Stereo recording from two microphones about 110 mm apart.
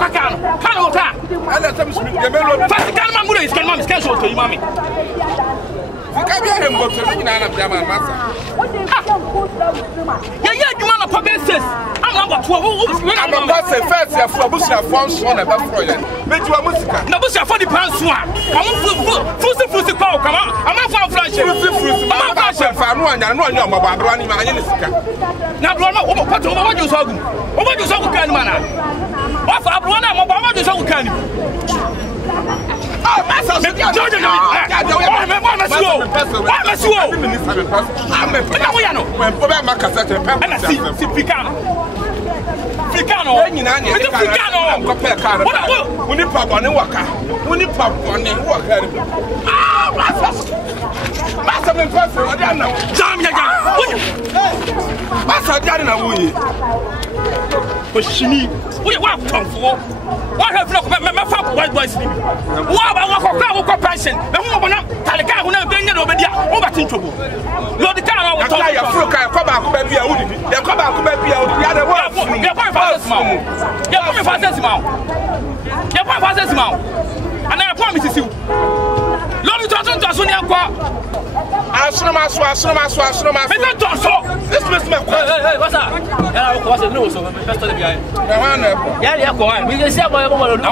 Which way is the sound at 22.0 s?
5° left (ahead or behind).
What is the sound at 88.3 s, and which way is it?
Speech, 10° right (ahead or behind).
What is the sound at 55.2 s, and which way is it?
A man's voice, 10° right (ahead or behind).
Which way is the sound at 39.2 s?
10° right (ahead or behind).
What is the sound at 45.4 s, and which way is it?
Hubbub, centre (ahead or behind).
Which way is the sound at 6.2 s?
15° right (ahead or behind).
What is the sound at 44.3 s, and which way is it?
Speech, 5° left (ahead or behind).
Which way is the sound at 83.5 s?
Centre (ahead or behind).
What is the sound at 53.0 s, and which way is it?
Speech, 5° right (ahead or behind).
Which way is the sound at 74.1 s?
5° left (ahead or behind).